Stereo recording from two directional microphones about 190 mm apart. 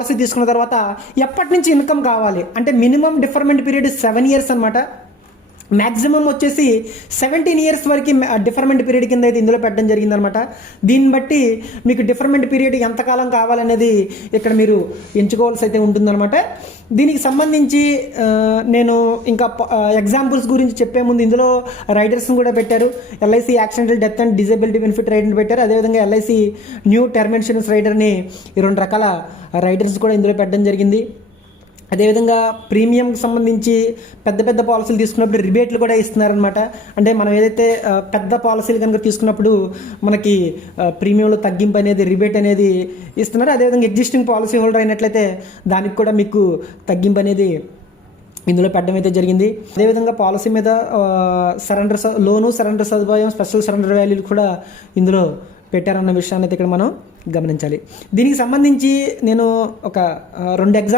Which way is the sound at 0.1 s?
40° left (ahead or behind).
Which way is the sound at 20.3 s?
40° left (ahead or behind).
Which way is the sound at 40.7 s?
40° left (ahead or behind).